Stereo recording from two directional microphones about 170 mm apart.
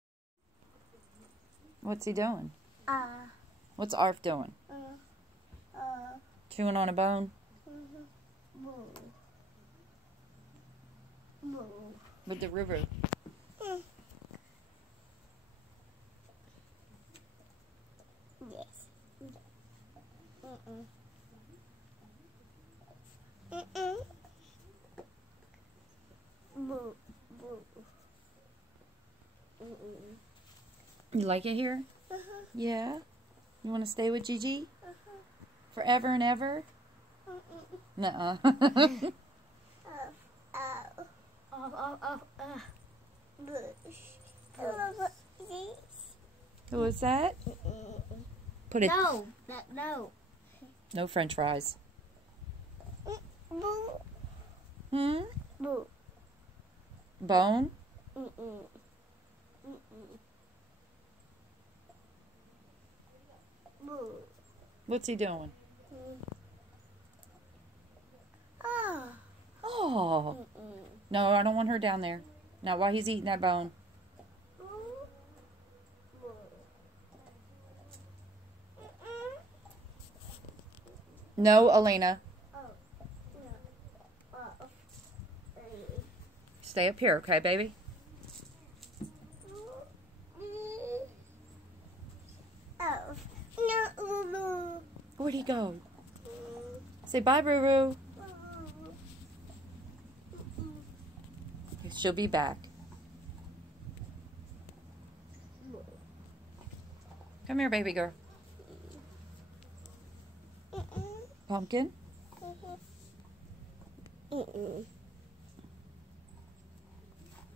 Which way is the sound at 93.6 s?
10° right (ahead or behind).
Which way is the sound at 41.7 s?
Centre (ahead or behind).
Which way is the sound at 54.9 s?
35° right (ahead or behind).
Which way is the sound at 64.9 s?
45° right (ahead or behind).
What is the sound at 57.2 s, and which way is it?
A woman's voice, 25° right (ahead or behind).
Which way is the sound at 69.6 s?
30° right (ahead or behind).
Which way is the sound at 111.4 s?
25° right (ahead or behind).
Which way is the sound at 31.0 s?
40° right (ahead or behind).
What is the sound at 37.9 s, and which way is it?
A woman's voice, 25° right (ahead or behind).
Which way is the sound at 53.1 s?
20° right (ahead or behind).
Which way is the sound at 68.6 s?
10° right (ahead or behind).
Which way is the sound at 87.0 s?
30° right (ahead or behind).